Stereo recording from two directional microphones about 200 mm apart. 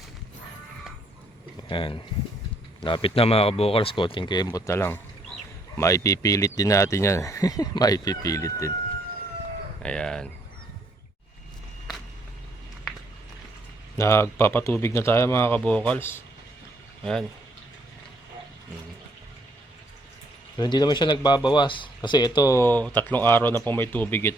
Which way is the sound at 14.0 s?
15° left (ahead or behind).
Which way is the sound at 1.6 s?
25° left (ahead or behind).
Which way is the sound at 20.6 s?
20° left (ahead or behind).